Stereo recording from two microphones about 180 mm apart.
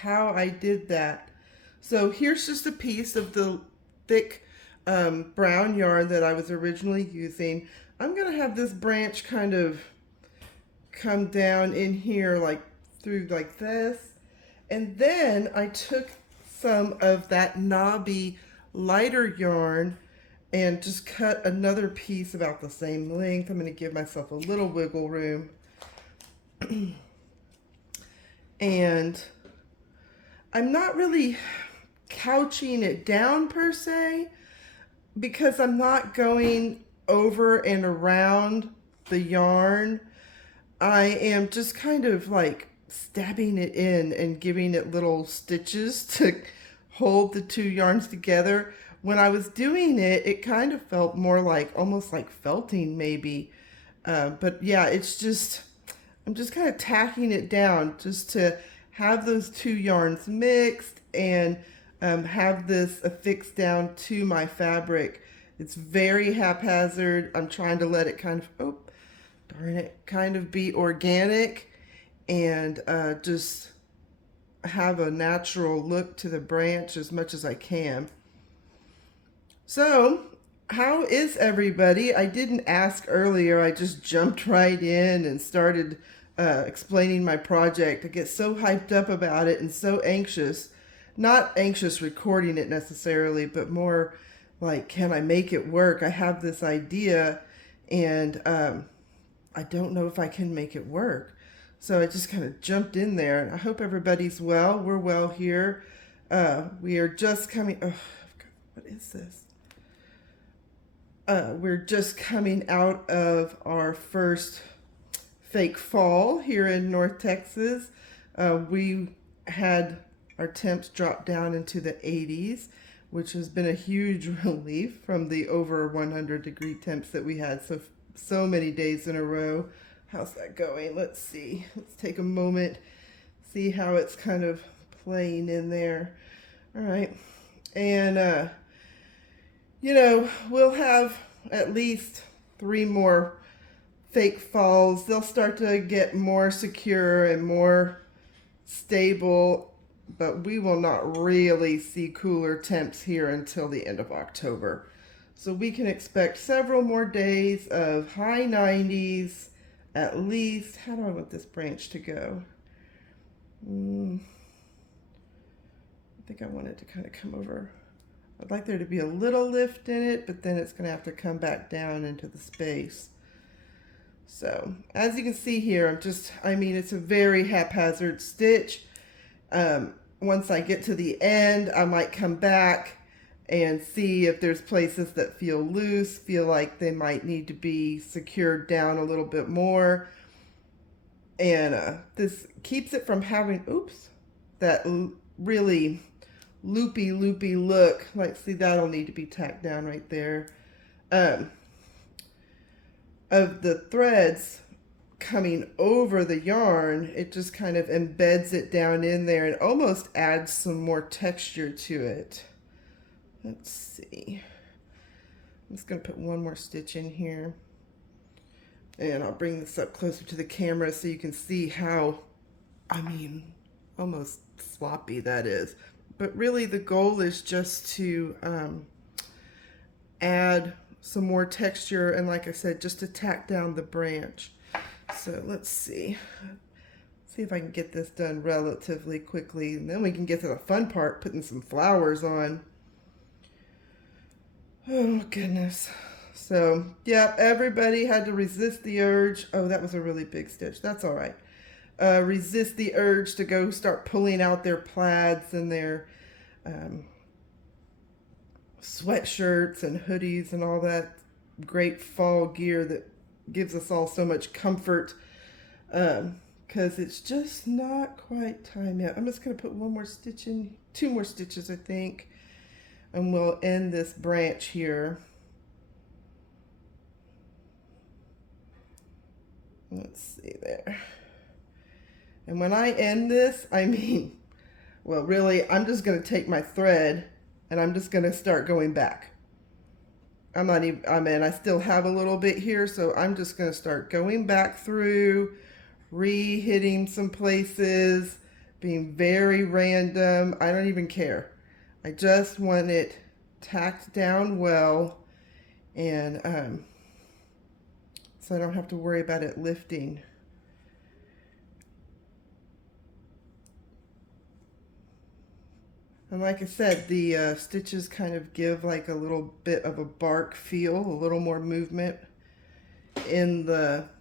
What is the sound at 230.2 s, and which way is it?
Speech, 60° left (ahead or behind).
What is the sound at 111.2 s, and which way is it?
Speech, 50° left (ahead or behind).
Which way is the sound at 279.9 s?
50° left (ahead or behind).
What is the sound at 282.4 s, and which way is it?
Speech, 50° left (ahead or behind).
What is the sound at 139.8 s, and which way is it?
Speech, 50° left (ahead or behind).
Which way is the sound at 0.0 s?
55° left (ahead or behind).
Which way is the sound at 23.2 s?
60° left (ahead or behind).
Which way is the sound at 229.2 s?
60° left (ahead or behind).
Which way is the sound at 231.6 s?
60° left (ahead or behind).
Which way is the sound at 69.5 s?
55° left (ahead or behind).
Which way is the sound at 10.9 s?
55° left (ahead or behind).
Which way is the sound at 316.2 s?
55° left (ahead or behind).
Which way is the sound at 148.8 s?
50° left (ahead or behind).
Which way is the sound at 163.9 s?
50° left (ahead or behind).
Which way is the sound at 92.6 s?
50° left (ahead or behind).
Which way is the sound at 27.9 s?
50° left (ahead or behind).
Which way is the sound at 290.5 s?
55° left (ahead or behind).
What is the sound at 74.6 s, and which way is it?
Speech, 50° left (ahead or behind).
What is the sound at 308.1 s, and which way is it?
Speech, 50° left (ahead or behind).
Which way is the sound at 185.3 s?
50° left (ahead or behind).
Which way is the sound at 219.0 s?
55° left (ahead or behind).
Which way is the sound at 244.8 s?
55° left (ahead or behind).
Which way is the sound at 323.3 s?
55° left (ahead or behind).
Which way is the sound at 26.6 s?
55° left (ahead or behind).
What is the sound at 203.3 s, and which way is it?
Speech, 50° left (ahead or behind).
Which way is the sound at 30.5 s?
55° left (ahead or behind).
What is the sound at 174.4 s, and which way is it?
Speech, 50° left (ahead or behind).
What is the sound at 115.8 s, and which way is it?
Speech, 50° left (ahead or behind).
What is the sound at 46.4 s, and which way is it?
Speech, 50° left (ahead or behind).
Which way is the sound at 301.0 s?
50° left (ahead or behind).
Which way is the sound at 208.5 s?
50° left (ahead or behind).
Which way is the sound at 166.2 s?
50° left (ahead or behind).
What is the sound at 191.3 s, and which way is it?
Speech, 50° left (ahead or behind).